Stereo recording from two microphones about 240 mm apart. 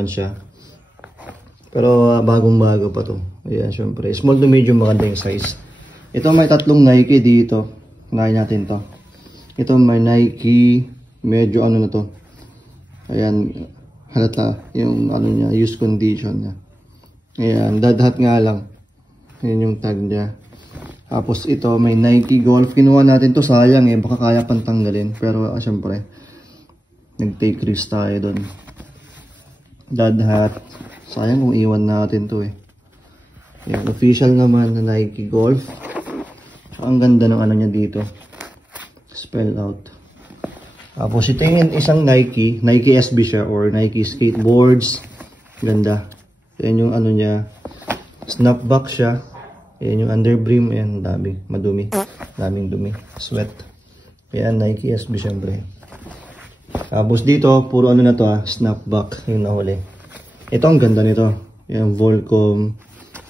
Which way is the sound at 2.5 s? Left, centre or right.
Centre.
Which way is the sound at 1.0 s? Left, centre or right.
Centre.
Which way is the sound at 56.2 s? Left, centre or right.
Centre.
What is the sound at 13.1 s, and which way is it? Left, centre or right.
Speech, centre.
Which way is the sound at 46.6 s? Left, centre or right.
Centre.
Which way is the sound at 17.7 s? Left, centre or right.
Centre.